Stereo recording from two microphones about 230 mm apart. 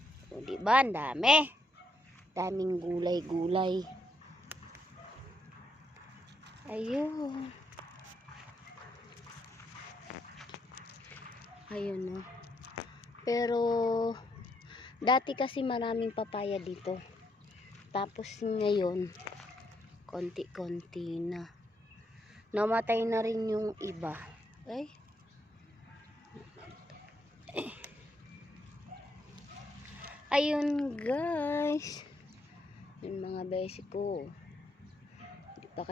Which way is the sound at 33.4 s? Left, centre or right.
Left.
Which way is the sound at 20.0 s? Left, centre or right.
Centre.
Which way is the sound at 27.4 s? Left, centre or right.
Centre.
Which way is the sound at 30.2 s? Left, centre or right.
Centre.